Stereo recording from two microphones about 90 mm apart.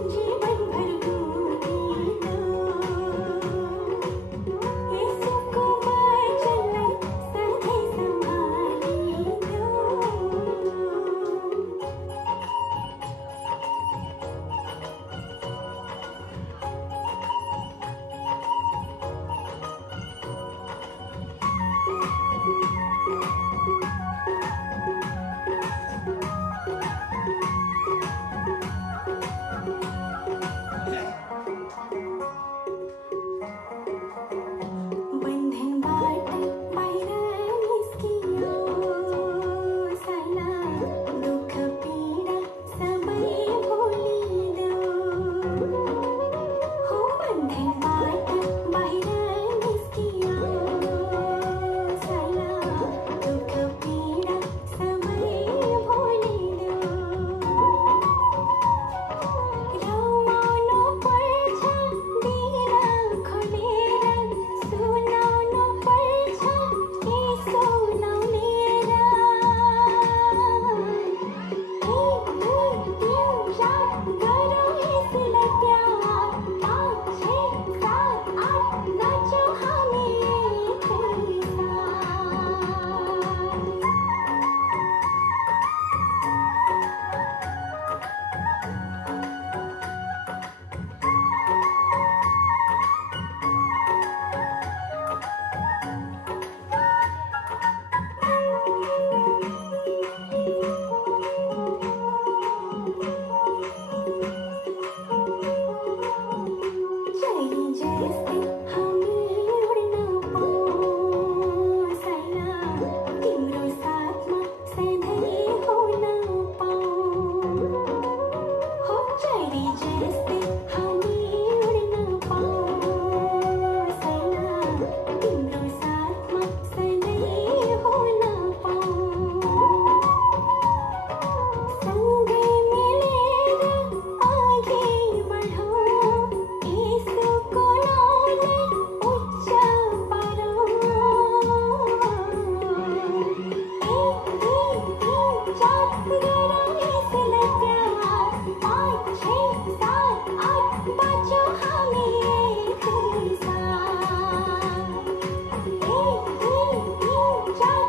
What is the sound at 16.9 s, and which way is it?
Music, 25° left (ahead or behind).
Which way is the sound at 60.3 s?
25° left (ahead or behind).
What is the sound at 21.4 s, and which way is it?
Music, 25° left (ahead or behind).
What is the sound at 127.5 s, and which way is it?
Music, 25° left (ahead or behind).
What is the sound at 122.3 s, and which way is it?
Music, 25° left (ahead or behind).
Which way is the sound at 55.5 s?
25° left (ahead or behind).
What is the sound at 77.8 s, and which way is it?
Music, 40° left (ahead or behind).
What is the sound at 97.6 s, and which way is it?
Music, 25° left (ahead or behind).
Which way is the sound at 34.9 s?
30° left (ahead or behind).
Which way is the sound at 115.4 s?
25° left (ahead or behind).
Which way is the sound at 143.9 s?
25° left (ahead or behind).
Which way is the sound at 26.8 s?
30° left (ahead or behind).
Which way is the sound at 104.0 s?
30° left (ahead or behind).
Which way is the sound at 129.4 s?
25° left (ahead or behind).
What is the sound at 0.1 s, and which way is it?
Music, 25° left (ahead or behind).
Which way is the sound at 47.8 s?
30° left (ahead or behind).